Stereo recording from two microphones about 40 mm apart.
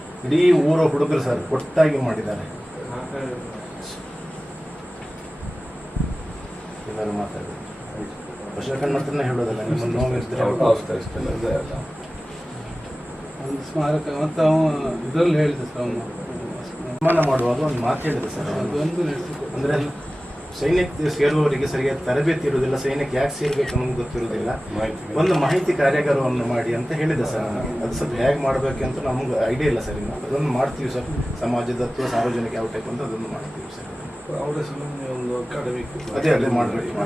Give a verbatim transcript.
ಇಡೀ ಊರ ಹುಡುಗರು ಸರ್ ಒಟ್ಟಾಗಿ ಮಾಡಿದ್ದಾರೆ. ಎಲ್ಲರೂ ಮಾತಾಡಿ ಅಶೋಕನ ಹತ್ರನೇ ಹೇಳೋದಲ್ಲ, ನಿಮ್ಮನ್ನು ನೋವಿರ್ತಾರೆ ಒಂದು ಸ್ಮಾರಕ ಮತ್ತು ಅವ ಇದರಲ್ಲಿ ಹೇಳಿದೆ ಸರ್, ಅವನು ನಿರ್ಮಾಣ ಮಾಡುವಾಗ ಒಂದು ಮಾತು ಹೇಳಿದೆ ಸರ್, ಅದೊಂದು ಅಂದರೆ ಸೈನ್ಯಕ್ಕೆ ಸೇರುವವರಿಗೆ ಸರಿಯಾದ ತರಬೇತಿ ಇರುವುದಿಲ್ಲ, ಸೈನ್ಯಕ್ಕೆ ಯಾಕೆ ಸೇರ್ಬೇಕು ಅನ್ನೋದು ಗೊತ್ತಿರುವುದಿಲ್ಲ, ಒಂದು ಮಾಹಿತಿ ಕಾರ್ಯಾಗಾರವನ್ನು ಮಾಡಿ ಅಂತ ಹೇಳಿದೆ ಸರ್ ನಮಗೆ. ಅದು ಸ್ವಲ್ಪ ಹೇಗೆ ಮಾಡಬೇಕಂತ ನಮ್ಗೆ ಐಡಿಯಾ ಇಲ್ಲ ಸರ್, ಇನ್ನು ಅದನ್ನು ಮಾಡ್ತೀವಿ ಸರ್. ಸಮಾಜದ ಅಥವಾ ಸಾರ್ವಜನಿಕ ಯಾವ ಟೈಪ್ ಅಂತ ಅದನ್ನು ಮಾಡ್ತೀವಿ ಸರ್. ಅವರ ಒಂದು ಅಕಾಡೆಮಿಕ್ ಅದೇ ಅದೇ ಮಾಡಬೇಕು.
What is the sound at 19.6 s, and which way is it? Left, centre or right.
Speech, centre.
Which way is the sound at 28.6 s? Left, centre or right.
Centre.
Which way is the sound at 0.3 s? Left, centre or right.
Centre.